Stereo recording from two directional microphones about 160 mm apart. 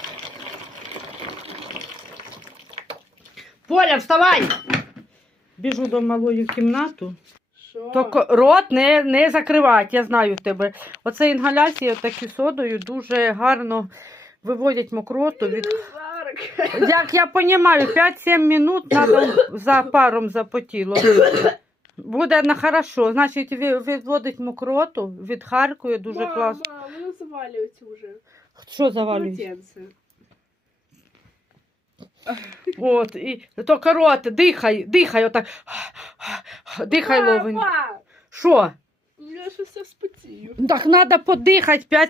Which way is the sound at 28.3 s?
25° right (ahead or behind).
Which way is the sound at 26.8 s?
5° right (ahead or behind).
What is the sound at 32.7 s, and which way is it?
Speech, 5° right (ahead or behind).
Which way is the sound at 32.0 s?
25° right (ahead or behind).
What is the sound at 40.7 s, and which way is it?
Speech, 25° right (ahead or behind).